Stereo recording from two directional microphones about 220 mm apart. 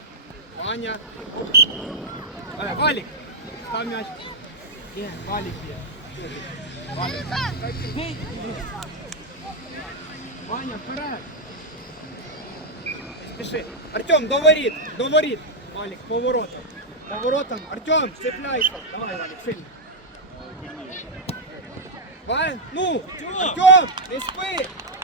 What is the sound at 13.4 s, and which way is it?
A man's voice, 50° left (ahead or behind).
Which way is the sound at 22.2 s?
55° left (ahead or behind).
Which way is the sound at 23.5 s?
55° left (ahead or behind).